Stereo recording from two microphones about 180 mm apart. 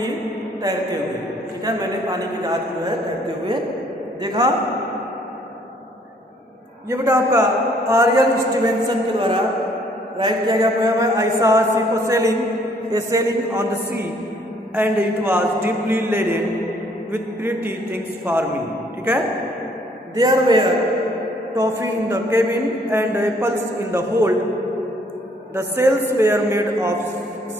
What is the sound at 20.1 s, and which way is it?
A man's voice, 20° right (ahead or behind).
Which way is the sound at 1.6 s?
20° right (ahead or behind).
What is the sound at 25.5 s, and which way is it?
A man's voice, 15° right (ahead or behind).